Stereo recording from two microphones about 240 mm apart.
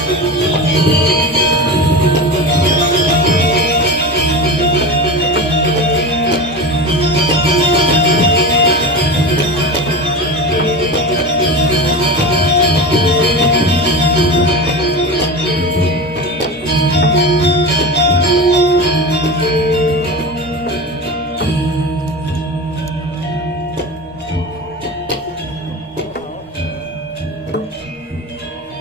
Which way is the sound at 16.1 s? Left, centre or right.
Left.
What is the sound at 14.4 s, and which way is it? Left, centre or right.
Music, left.